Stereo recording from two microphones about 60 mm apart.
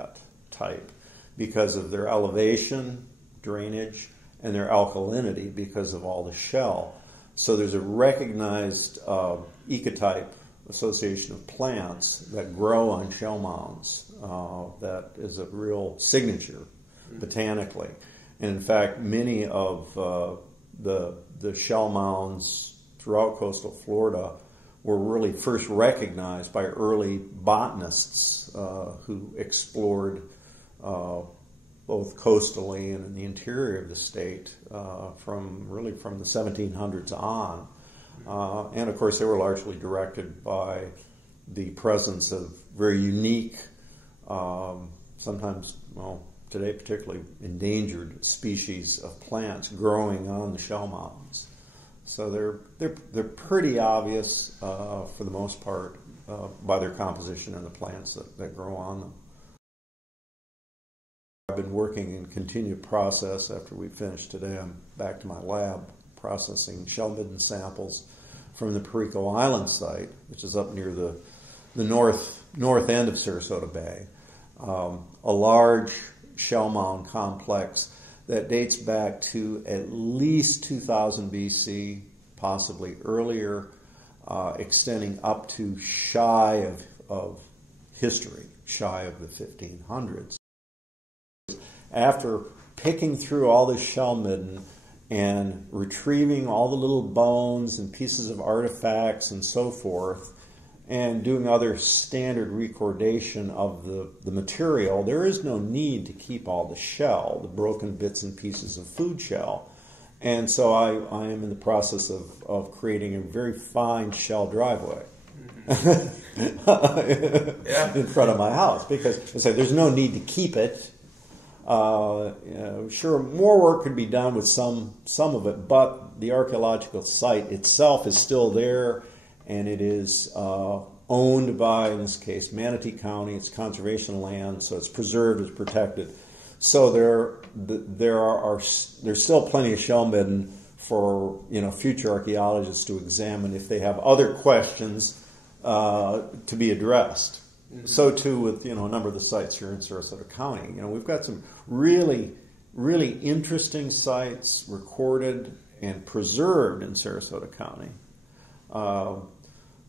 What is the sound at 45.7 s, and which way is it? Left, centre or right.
Speech, right.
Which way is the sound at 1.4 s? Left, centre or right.
Right.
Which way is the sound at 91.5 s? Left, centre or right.
Right.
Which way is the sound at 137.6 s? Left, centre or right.
Right.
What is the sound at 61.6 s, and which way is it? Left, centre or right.
Speech, right.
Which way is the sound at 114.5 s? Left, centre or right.
Right.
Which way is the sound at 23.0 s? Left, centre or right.
Right.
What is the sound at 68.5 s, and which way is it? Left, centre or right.
Speech, right.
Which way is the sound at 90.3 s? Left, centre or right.
Right.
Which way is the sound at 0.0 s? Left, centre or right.
Right.